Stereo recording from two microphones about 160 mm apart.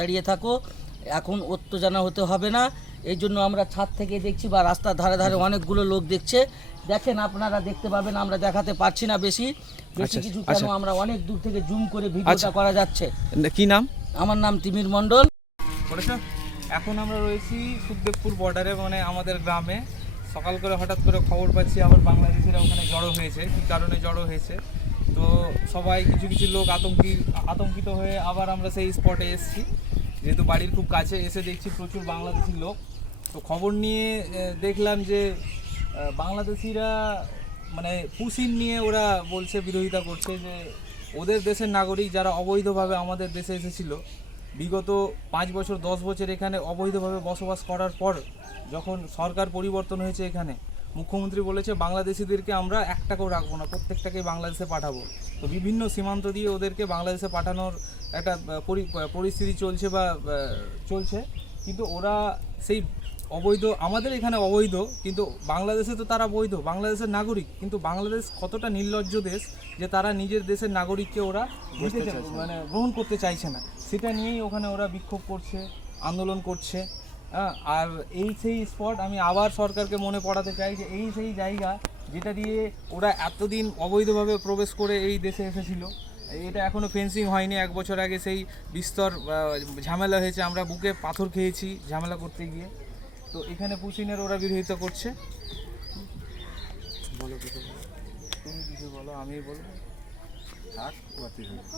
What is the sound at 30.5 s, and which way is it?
Speech, 20° left (ahead or behind).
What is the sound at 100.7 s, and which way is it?
Speech, 25° left (ahead or behind).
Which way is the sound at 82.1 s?
Centre (ahead or behind).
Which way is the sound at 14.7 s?
30° left (ahead or behind).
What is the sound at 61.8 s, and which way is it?
Speech, 20° left (ahead or behind).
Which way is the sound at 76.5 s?
20° left (ahead or behind).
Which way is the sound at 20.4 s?
15° left (ahead or behind).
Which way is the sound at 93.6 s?
10° left (ahead or behind).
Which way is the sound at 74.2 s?
20° left (ahead or behind).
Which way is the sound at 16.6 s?
15° left (ahead or behind).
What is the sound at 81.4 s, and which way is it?
Speech, 20° left (ahead or behind).